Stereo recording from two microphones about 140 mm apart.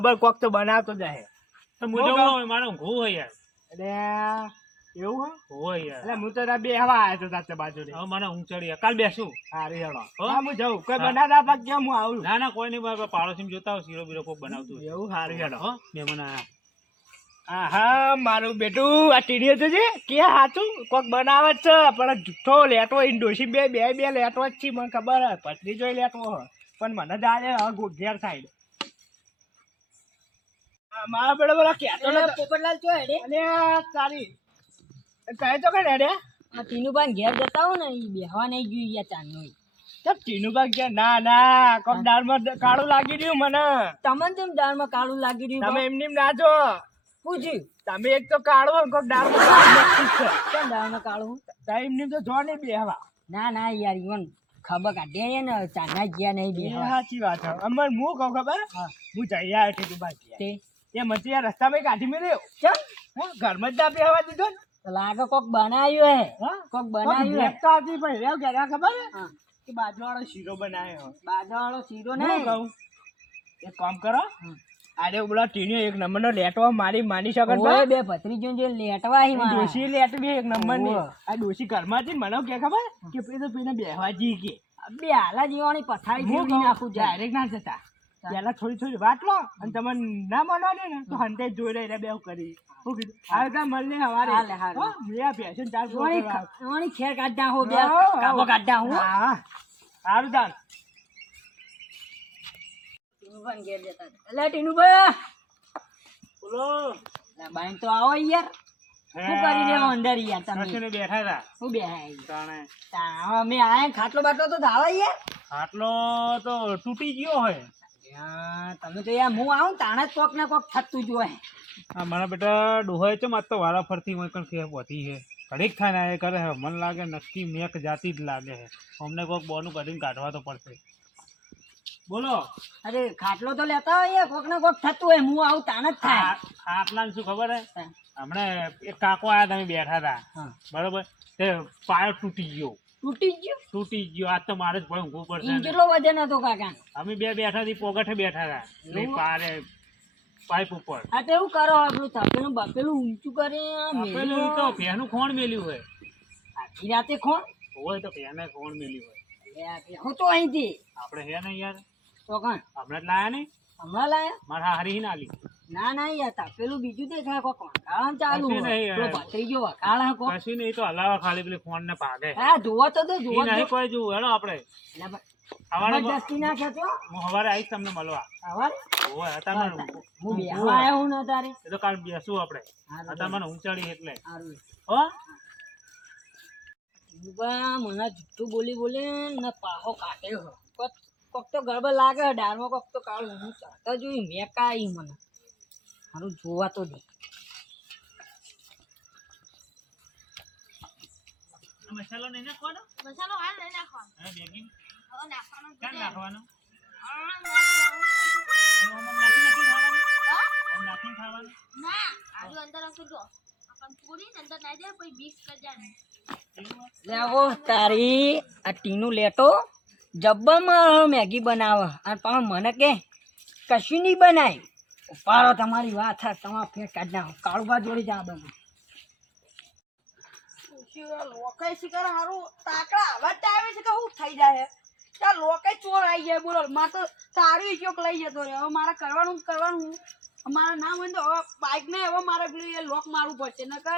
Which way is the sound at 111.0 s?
5° left (ahead or behind).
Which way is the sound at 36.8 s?
20° left (ahead or behind).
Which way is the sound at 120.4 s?
15° left (ahead or behind).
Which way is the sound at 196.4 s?
10° left (ahead or behind).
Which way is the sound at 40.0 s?
5° left (ahead or behind).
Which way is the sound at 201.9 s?
5° left (ahead or behind).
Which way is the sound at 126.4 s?
15° left (ahead or behind).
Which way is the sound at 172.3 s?
20° left (ahead or behind).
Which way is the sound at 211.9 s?
10° left (ahead or behind).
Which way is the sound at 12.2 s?
5° right (ahead or behind).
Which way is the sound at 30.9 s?
10° right (ahead or behind).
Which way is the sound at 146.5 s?
Centre (ahead or behind).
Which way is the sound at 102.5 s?
65° left (ahead or behind).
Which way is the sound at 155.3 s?
10° left (ahead or behind).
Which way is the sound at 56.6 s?
10° right (ahead or behind).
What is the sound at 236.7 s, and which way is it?
A woman's voice, 40° left (ahead or behind).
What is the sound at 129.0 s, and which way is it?
Speech, 5° left (ahead or behind).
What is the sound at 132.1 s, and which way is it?
Speech, centre (ahead or behind).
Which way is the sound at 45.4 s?
Centre (ahead or behind).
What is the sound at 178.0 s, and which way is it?
Speech, centre (ahead or behind).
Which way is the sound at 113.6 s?
30° left (ahead or behind).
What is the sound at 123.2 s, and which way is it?
Speech, 55° left (ahead or behind).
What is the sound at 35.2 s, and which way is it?
A woman's voice, centre (ahead or behind).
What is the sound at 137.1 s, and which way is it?
Speech, 10° left (ahead or behind).